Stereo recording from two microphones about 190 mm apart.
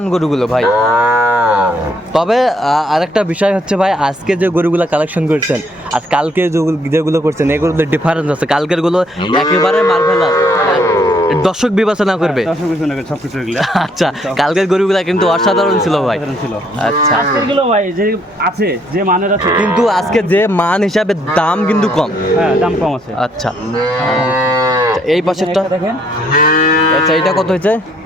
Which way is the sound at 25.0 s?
Centre (ahead or behind).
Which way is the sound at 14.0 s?
Centre (ahead or behind).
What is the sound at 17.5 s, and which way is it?
Speech, 35° right (ahead or behind).